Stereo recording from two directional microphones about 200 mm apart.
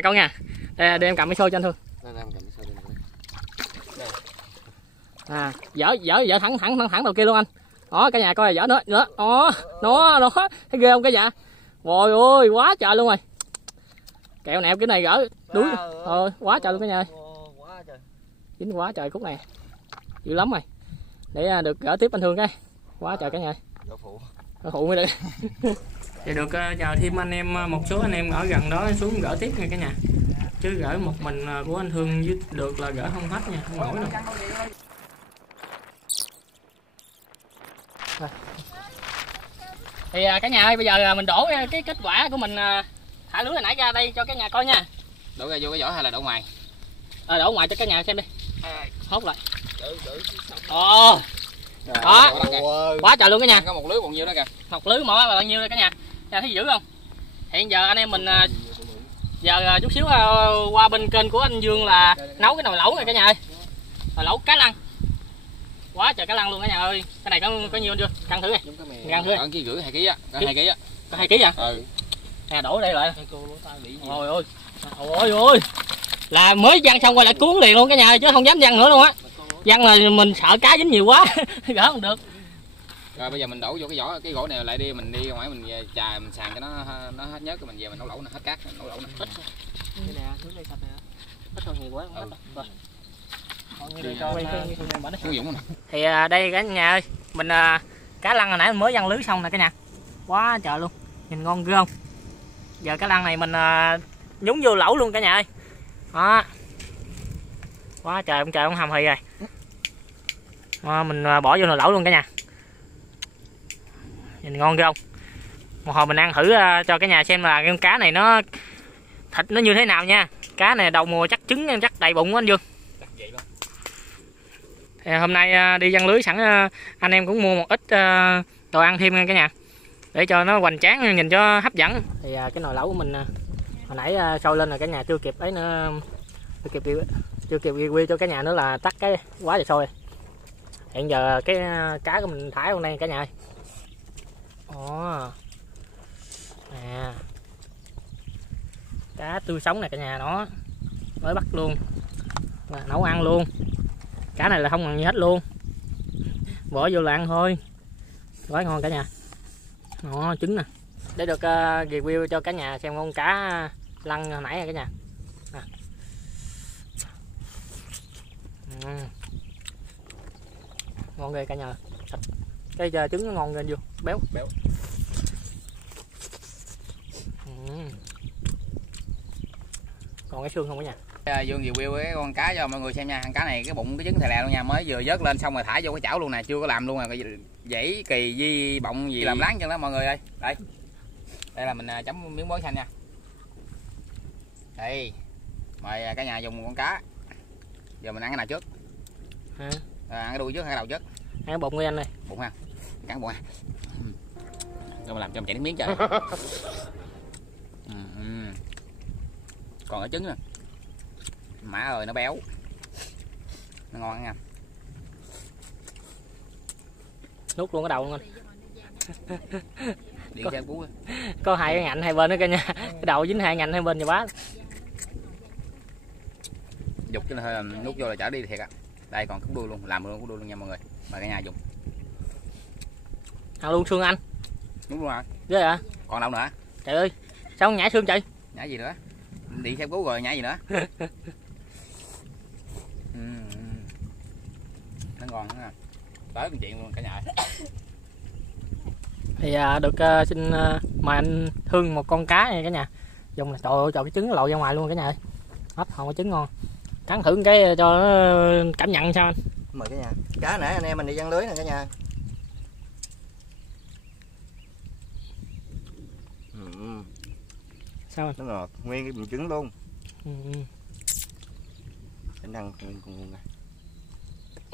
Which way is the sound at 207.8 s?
25° left (ahead or behind).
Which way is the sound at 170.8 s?
5° right (ahead or behind).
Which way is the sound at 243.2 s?
15° left (ahead or behind).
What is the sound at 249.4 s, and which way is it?
Speech, centre (ahead or behind).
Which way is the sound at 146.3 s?
Centre (ahead or behind).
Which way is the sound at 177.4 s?
Centre (ahead or behind).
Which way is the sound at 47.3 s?
25° left (ahead or behind).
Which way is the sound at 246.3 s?
15° left (ahead or behind).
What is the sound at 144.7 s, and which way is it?
Speech, 10° right (ahead or behind).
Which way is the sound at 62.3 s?
15° left (ahead or behind).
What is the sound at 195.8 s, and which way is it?
Speech, 10° left (ahead or behind).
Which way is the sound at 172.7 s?
10° right (ahead or behind).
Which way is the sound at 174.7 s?
Centre (ahead or behind).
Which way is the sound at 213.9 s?
15° left (ahead or behind).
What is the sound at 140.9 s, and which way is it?
Speech, 10° left (ahead or behind).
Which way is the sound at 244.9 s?
15° left (ahead or behind).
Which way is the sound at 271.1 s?
45° left (ahead or behind).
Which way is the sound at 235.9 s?
10° left (ahead or behind).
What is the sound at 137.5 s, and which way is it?
Speech, 15° left (ahead or behind).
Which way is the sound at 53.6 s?
25° right (ahead or behind).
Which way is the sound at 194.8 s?
5° right (ahead or behind).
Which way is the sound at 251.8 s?
5° left (ahead or behind).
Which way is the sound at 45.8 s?
5° right (ahead or behind).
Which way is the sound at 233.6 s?
Centre (ahead or behind).